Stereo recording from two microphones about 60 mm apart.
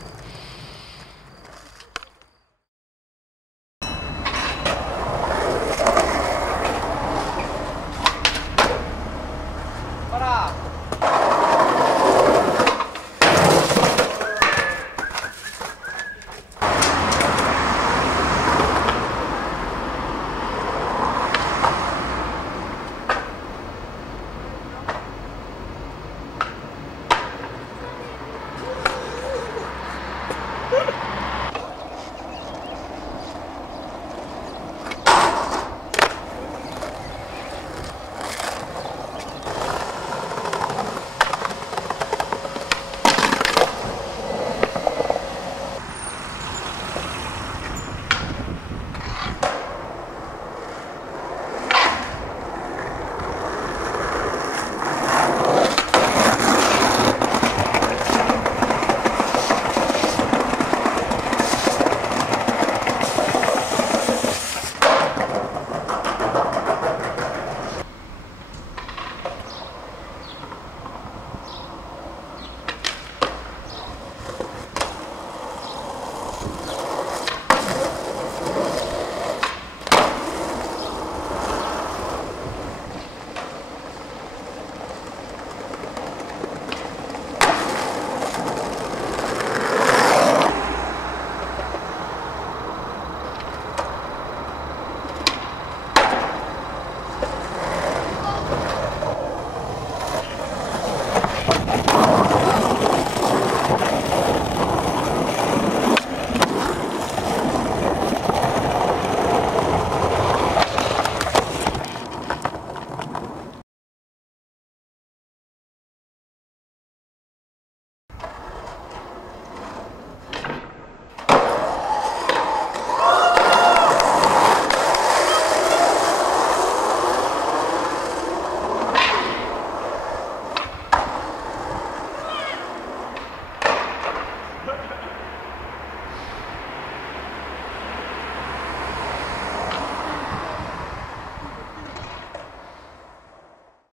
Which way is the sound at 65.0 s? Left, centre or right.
Right.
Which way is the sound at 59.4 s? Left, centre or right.
Centre.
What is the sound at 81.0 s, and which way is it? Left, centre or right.
Train, centre.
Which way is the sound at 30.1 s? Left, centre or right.
Centre.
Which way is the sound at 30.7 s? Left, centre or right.
Left.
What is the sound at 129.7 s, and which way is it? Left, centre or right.
Arrow, centre.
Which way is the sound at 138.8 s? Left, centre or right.
Right.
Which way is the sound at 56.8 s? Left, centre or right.
Right.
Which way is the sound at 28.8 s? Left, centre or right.
Left.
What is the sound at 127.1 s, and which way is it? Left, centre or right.
Train, centre.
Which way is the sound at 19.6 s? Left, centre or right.
Centre.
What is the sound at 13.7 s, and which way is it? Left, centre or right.
Neigh, right.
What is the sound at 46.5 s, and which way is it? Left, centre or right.
Vehicle, right.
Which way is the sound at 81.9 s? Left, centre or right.
Centre.